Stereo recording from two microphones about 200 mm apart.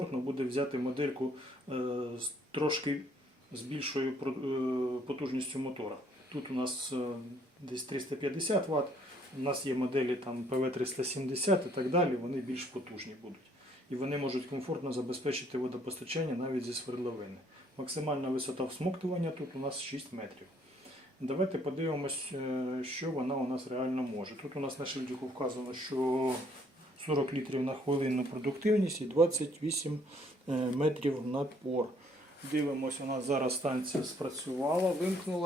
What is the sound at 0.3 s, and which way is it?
Speech, 30° right (ahead or behind).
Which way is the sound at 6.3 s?
15° right (ahead or behind).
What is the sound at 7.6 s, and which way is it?
Speech, 25° right (ahead or behind).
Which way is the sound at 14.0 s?
30° right (ahead or behind).